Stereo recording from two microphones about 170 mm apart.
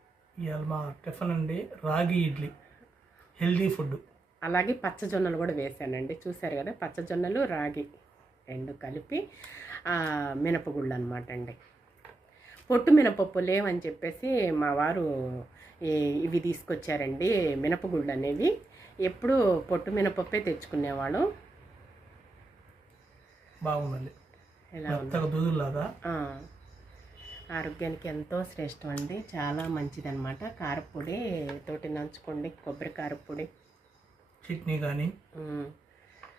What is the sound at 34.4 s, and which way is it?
Speech, 5° left (ahead or behind).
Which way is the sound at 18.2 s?
15° left (ahead or behind).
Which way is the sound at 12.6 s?
15° left (ahead or behind).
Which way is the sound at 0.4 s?
5° left (ahead or behind).